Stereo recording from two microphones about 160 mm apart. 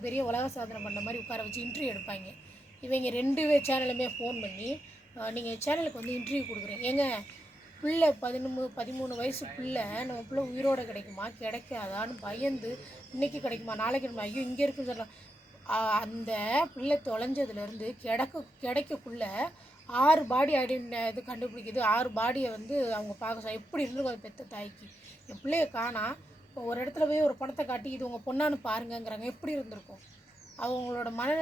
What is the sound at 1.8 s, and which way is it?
A woman's voice, 10° left (ahead or behind).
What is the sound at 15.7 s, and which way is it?
A woman's voice, 10° left (ahead or behind).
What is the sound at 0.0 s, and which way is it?
A woman's voice, 15° left (ahead or behind).